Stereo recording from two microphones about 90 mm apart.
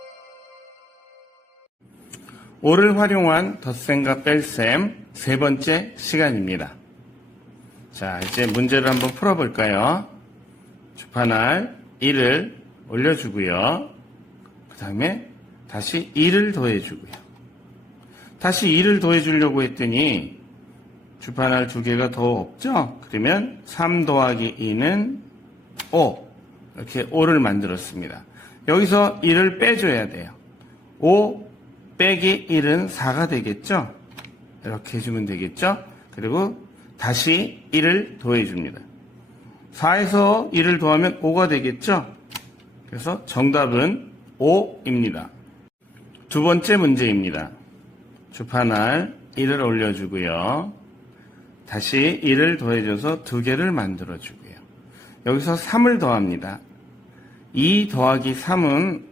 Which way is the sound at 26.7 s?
30° left (ahead or behind).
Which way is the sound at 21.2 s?
40° left (ahead or behind).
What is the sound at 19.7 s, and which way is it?
Speech, 35° left (ahead or behind).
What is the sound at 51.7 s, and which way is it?
Speech, 30° left (ahead or behind).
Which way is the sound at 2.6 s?
30° left (ahead or behind).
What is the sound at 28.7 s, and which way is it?
Speech, 40° left (ahead or behind).